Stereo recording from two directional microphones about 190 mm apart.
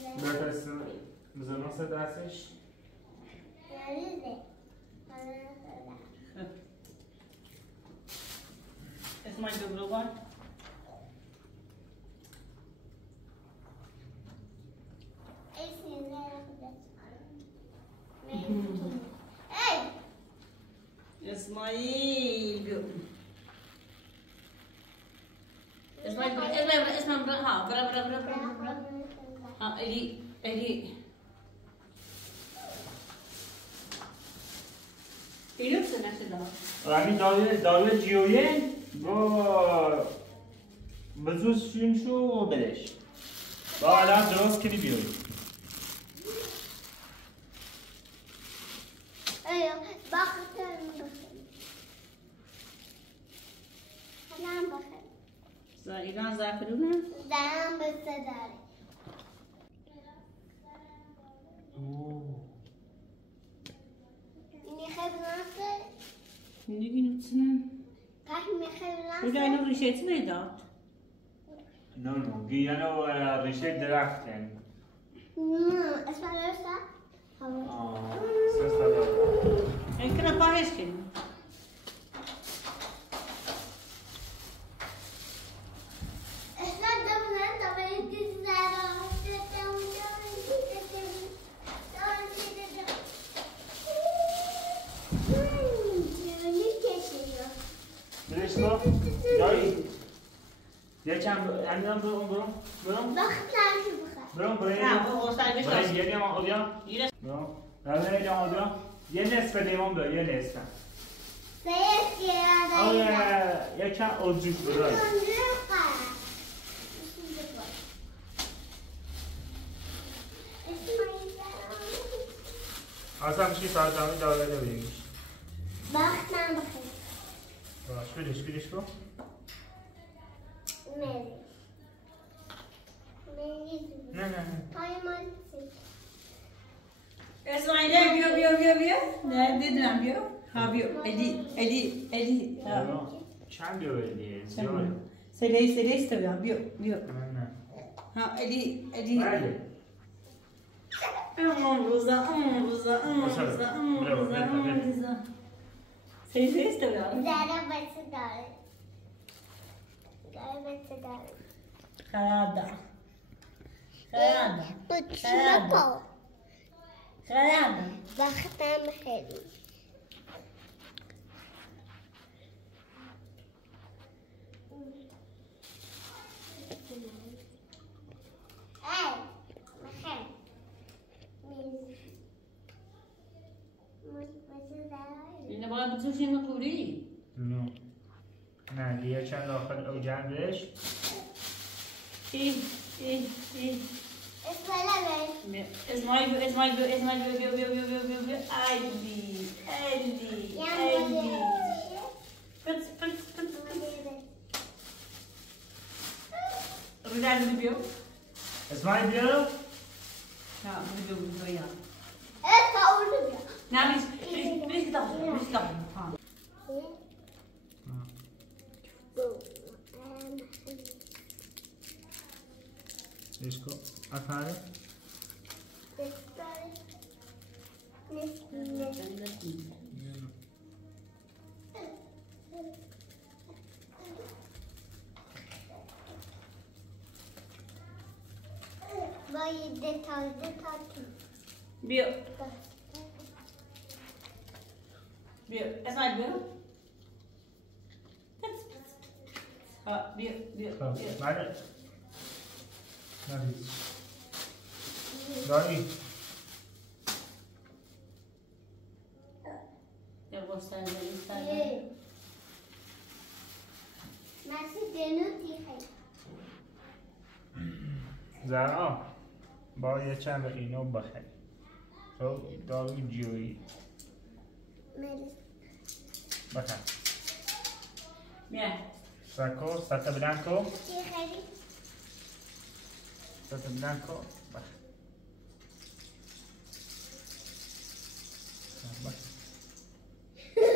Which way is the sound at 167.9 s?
40° left (ahead or behind).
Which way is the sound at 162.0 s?
65° right (ahead or behind).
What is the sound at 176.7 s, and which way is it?
Stir, 10° right (ahead or behind).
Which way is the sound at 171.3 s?
15° right (ahead or behind).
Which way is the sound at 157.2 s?
Centre (ahead or behind).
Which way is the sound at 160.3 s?
5° left (ahead or behind).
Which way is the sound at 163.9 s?
45° left (ahead or behind).